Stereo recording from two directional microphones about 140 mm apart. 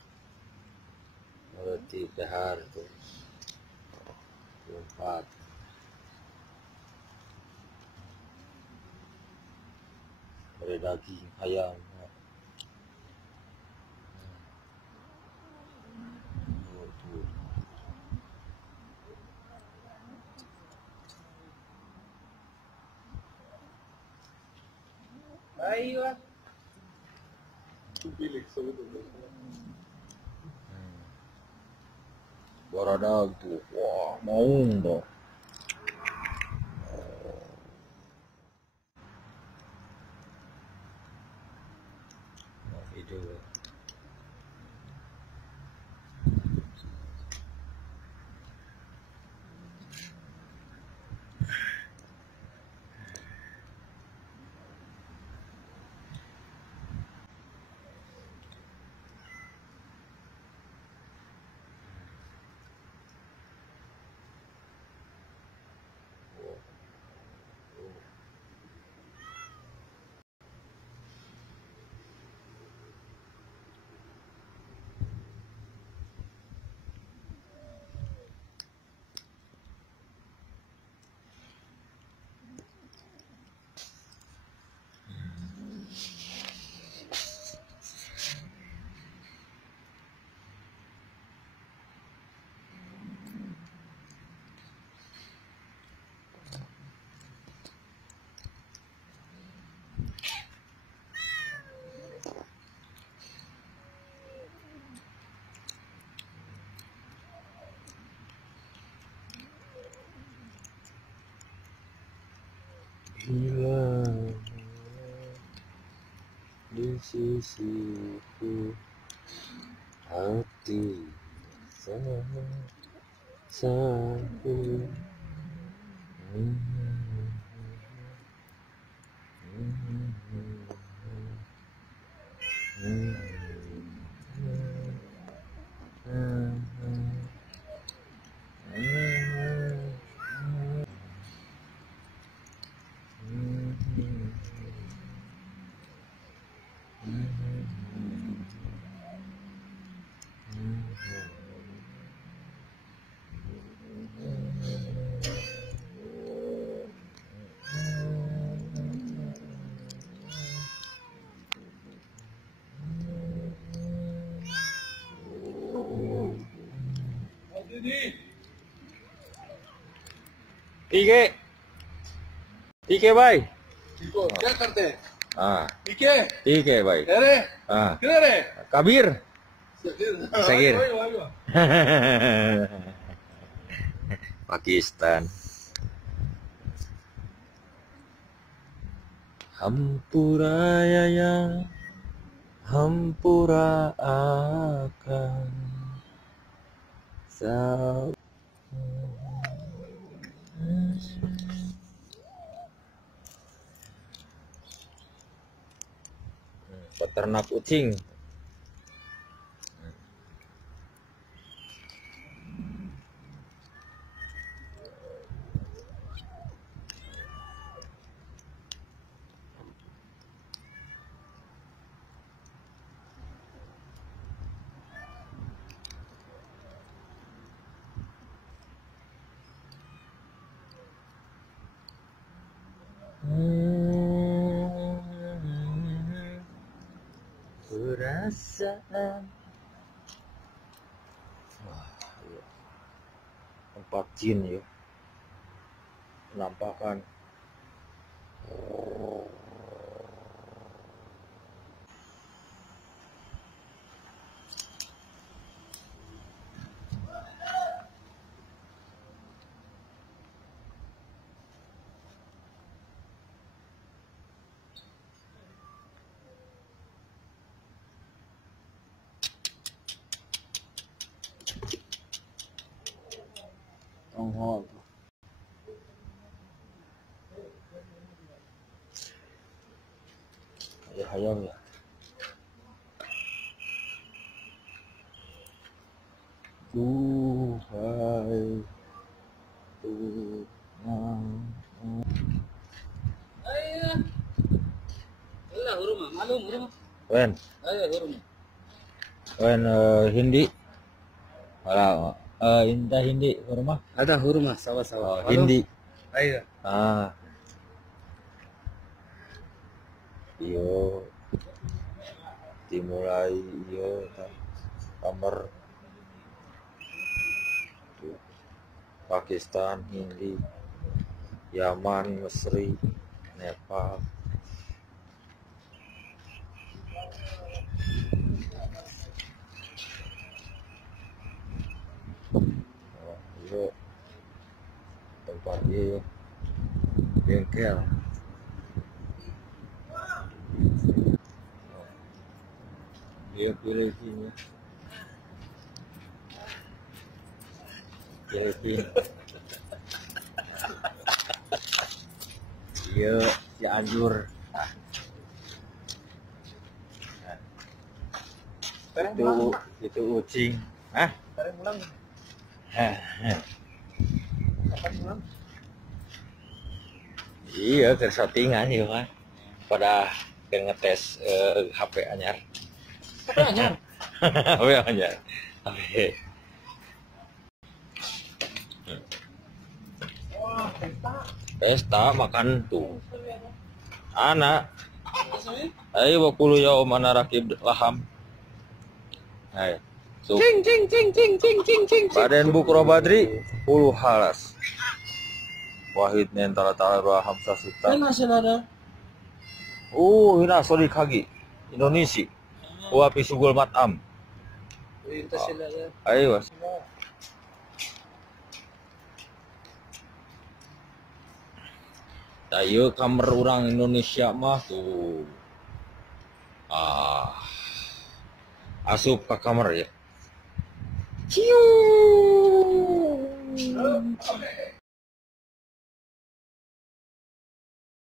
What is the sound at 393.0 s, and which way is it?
Speech, 5° left (ahead or behind).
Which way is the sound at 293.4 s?
15° left (ahead or behind).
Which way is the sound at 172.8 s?
Centre (ahead or behind).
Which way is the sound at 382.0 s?
35° right (ahead or behind).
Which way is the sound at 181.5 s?
15° right (ahead or behind).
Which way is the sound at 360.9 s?
Centre (ahead or behind).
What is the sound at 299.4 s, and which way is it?
Speech, 25° left (ahead or behind).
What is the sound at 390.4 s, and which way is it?
Speech, 5° left (ahead or behind).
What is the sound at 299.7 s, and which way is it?
Speech, centre (ahead or behind).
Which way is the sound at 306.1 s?
5° left (ahead or behind).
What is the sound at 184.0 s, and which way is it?
Speech, centre (ahead or behind).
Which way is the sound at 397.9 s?
35° left (ahead or behind).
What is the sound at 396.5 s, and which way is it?
Speech, 25° right (ahead or behind).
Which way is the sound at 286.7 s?
Centre (ahead or behind).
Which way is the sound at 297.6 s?
Centre (ahead or behind).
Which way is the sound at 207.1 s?
Centre (ahead or behind).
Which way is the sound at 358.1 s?
50° right (ahead or behind).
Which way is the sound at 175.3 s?
15° right (ahead or behind).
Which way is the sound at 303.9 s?
20° left (ahead or behind).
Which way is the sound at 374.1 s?
Centre (ahead or behind).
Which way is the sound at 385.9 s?
5° right (ahead or behind).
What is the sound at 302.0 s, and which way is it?
Speech, 35° left (ahead or behind).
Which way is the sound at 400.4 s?
20° right (ahead or behind).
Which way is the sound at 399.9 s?
Centre (ahead or behind).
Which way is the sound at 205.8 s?
5° right (ahead or behind).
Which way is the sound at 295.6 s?
5° left (ahead or behind).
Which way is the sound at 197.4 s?
Centre (ahead or behind).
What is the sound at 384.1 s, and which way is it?
Speech, 5° right (ahead or behind).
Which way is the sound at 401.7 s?
Centre (ahead or behind).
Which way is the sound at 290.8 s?
Centre (ahead or behind).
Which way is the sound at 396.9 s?
Centre (ahead or behind).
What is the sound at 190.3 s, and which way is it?
Mantra, centre (ahead or behind).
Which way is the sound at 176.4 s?
20° right (ahead or behind).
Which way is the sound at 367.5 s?
5° left (ahead or behind).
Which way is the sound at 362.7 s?
5° left (ahead or behind).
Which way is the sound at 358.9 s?
Centre (ahead or behind).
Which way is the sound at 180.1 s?
20° left (ahead or behind).